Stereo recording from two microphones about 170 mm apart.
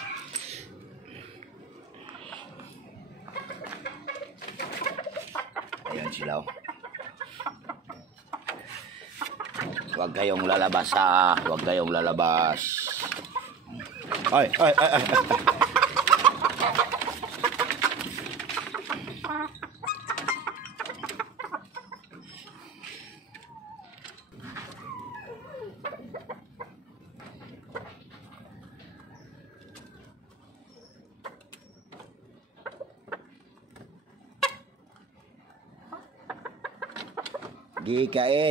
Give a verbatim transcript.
Ayan sila. Huwag kayong lalabas ha. Huwag kayong lalabas. Ay, ay, ay, ay. Di kain.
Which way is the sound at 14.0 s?
15° right (ahead or behind).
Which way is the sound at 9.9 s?
35° right (ahead or behind).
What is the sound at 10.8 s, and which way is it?
Speech, 5° right (ahead or behind).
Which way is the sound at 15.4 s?
5° right (ahead or behind).